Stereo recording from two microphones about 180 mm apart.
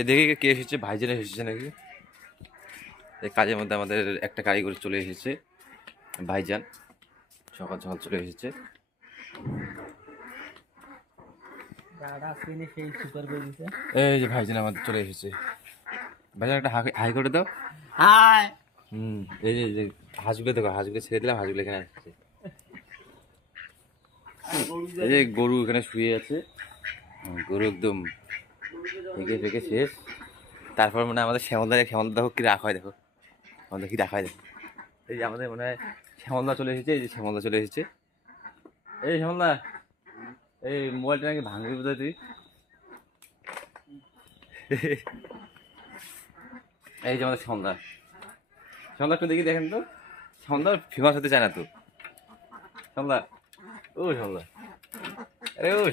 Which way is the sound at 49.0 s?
25° left (ahead or behind).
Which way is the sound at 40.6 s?
20° left (ahead or behind).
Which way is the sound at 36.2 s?
Centre (ahead or behind).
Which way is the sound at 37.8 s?
50° left (ahead or behind).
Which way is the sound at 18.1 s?
40° left (ahead or behind).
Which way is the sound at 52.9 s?
15° left (ahead or behind).